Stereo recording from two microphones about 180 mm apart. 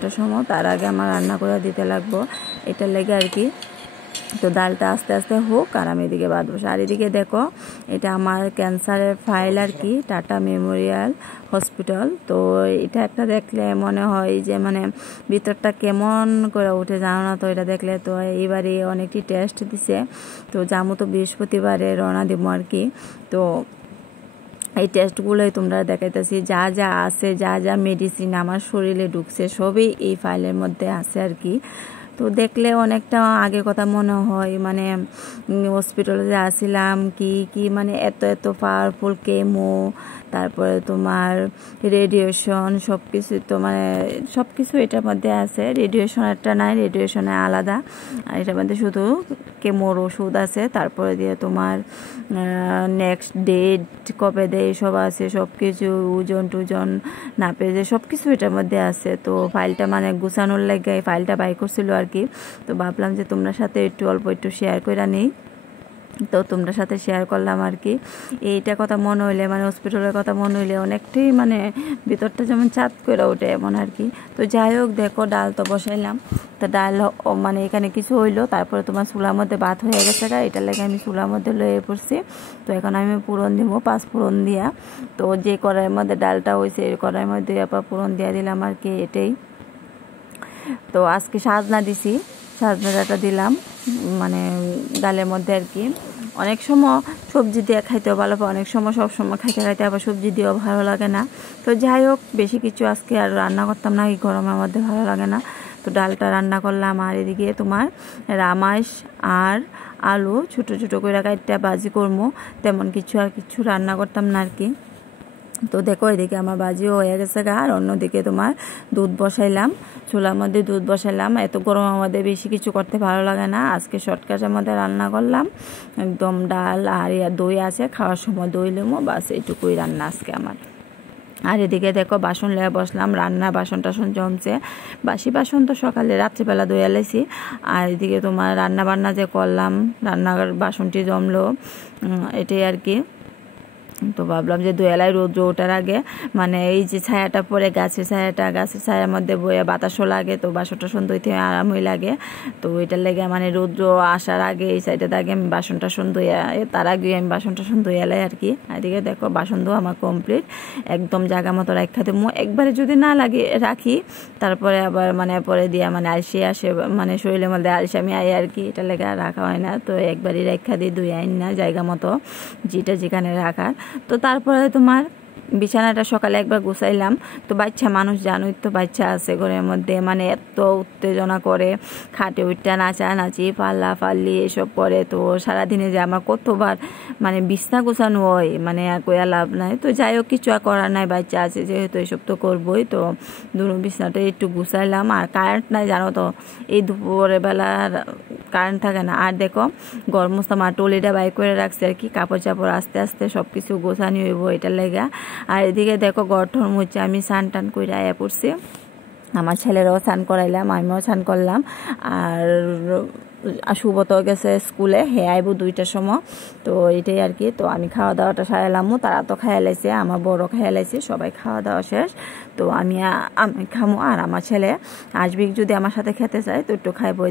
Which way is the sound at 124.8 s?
5° right (ahead or behind).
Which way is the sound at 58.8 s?
5° left (ahead or behind).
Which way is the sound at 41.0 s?
10° right (ahead or behind).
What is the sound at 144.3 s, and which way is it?
Speech, 5° right (ahead or behind).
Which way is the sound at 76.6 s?
10° left (ahead or behind).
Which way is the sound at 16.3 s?
5° left (ahead or behind).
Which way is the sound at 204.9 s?
5° right (ahead or behind).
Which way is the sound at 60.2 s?
5° left (ahead or behind).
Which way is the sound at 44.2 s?
10° left (ahead or behind).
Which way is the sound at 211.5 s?
15° right (ahead or behind).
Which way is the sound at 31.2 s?
10° left (ahead or behind).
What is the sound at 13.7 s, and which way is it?
Speech, 5° left (ahead or behind).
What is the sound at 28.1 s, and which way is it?
A woman's voice, 10° right (ahead or behind).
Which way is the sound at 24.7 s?
10° left (ahead or behind).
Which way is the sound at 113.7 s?
5° right (ahead or behind).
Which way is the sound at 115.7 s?
15° left (ahead or behind).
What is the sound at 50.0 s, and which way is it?
Speech, 5° left (ahead or behind).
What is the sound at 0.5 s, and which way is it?
Speech, 10° left (ahead or behind).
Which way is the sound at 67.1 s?
5° right (ahead or behind).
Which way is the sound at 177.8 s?
5° right (ahead or behind).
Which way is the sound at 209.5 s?
10° left (ahead or behind).